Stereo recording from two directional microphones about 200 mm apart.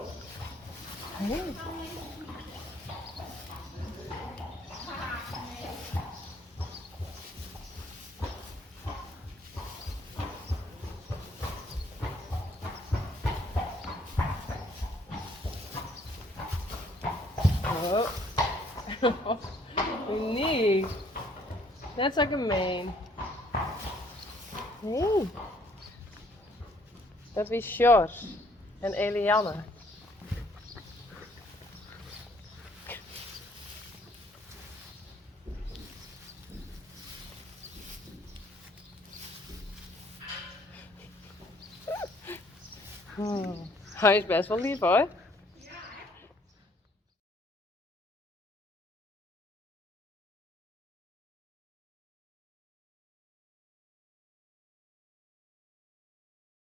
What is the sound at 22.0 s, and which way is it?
A woman's voice, 20° left (ahead or behind).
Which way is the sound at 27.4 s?
10° left (ahead or behind).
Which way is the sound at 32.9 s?
10° left (ahead or behind).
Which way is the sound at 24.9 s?
15° left (ahead or behind).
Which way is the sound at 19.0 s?
25° left (ahead or behind).